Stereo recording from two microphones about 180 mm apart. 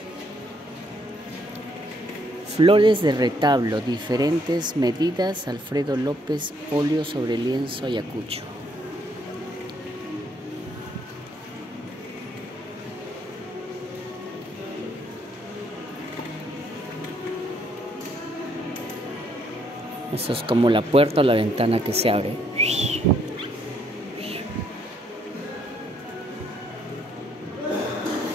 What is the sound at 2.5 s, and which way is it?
Speech, 30° right (ahead or behind).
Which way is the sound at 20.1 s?
30° right (ahead or behind).